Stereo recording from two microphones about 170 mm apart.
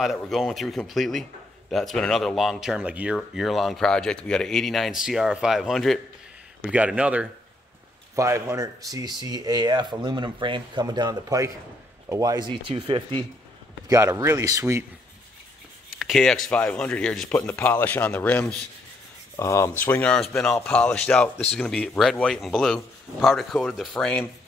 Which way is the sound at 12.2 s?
25° right (ahead or behind).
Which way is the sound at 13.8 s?
20° right (ahead or behind).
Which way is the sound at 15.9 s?
Centre (ahead or behind).